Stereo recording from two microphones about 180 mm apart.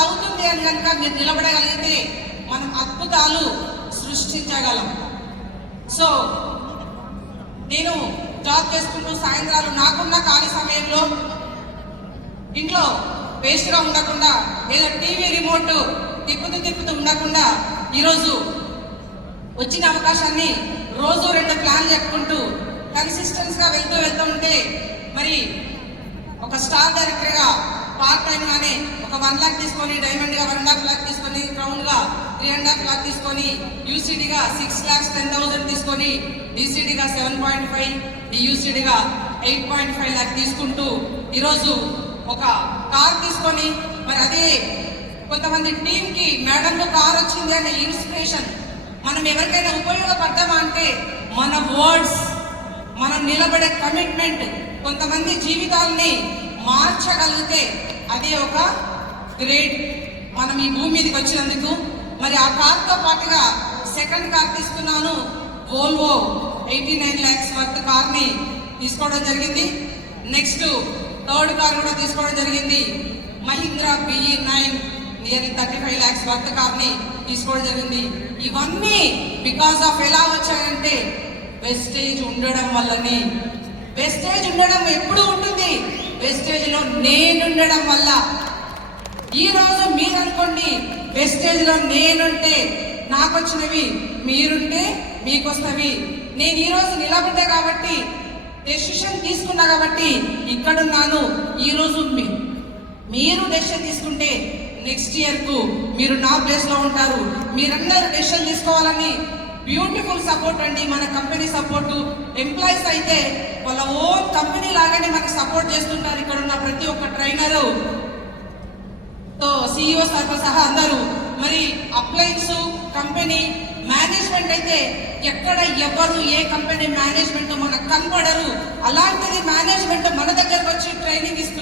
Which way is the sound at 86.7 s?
30° right (ahead or behind).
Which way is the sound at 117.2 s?
30° right (ahead or behind).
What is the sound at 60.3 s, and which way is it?
A woman's voice, 30° right (ahead or behind).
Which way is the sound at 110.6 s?
30° right (ahead or behind).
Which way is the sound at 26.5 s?
35° right (ahead or behind).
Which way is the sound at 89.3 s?
35° right (ahead or behind).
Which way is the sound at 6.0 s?
30° right (ahead or behind).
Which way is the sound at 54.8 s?
35° right (ahead or behind).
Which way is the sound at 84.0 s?
30° right (ahead or behind).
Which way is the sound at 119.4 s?
30° right (ahead or behind).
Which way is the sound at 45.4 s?
35° right (ahead or behind).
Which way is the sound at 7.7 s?
30° right (ahead or behind).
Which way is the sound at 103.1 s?
30° right (ahead or behind).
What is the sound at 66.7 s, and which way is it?
A woman's voice, 30° right (ahead or behind).